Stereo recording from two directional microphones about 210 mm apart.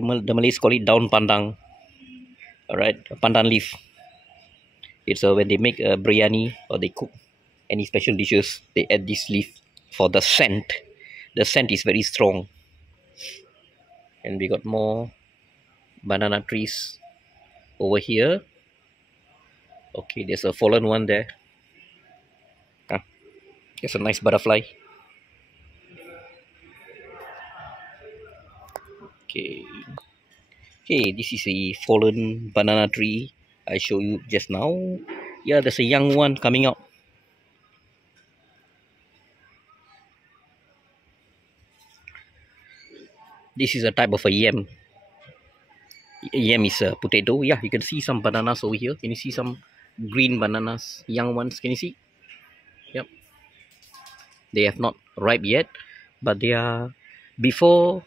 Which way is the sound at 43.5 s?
Centre (ahead or behind).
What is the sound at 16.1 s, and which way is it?
Speech, 5° left (ahead or behind).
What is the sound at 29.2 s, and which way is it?
Speech, 35° left (ahead or behind).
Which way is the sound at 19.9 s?
5° left (ahead or behind).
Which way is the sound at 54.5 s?
Centre (ahead or behind).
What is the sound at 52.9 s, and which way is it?
Speech, centre (ahead or behind).